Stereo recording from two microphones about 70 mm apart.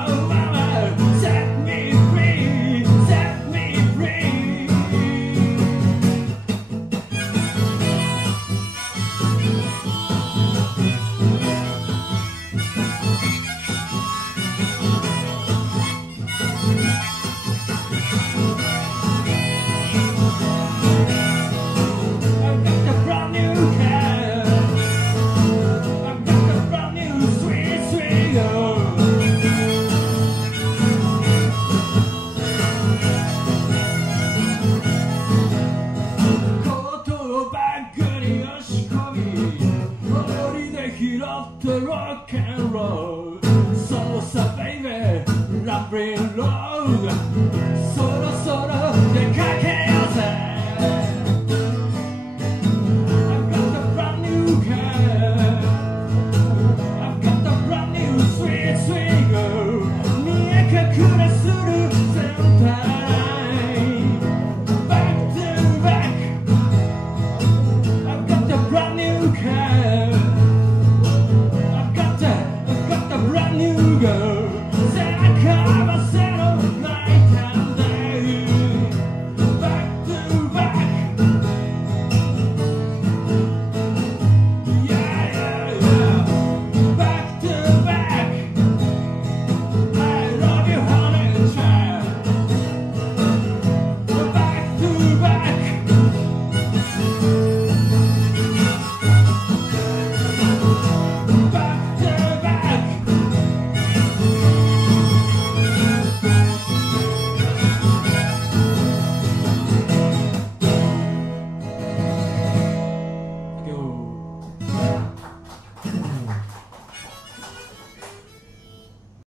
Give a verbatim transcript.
Rock and roll, salsa baby, rock and roll, solo solo de caqueose. I've got a brand new car, I've got a brand new sweet sweet girl, nieka kura suru senpai, back to back. I've got a brand new car.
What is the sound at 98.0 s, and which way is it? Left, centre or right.
Harmonica, right.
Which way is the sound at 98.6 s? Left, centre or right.
Right.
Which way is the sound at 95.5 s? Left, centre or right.
Right.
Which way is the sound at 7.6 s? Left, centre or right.
Right.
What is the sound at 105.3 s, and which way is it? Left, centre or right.
Music, right.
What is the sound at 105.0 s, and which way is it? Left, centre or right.
Music, right.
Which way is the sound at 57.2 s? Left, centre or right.
Right.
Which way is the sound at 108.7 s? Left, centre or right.
Right.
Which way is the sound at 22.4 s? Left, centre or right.
Right.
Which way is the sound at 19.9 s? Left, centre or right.
Right.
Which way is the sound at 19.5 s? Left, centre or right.
Right.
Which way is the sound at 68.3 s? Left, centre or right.
Right.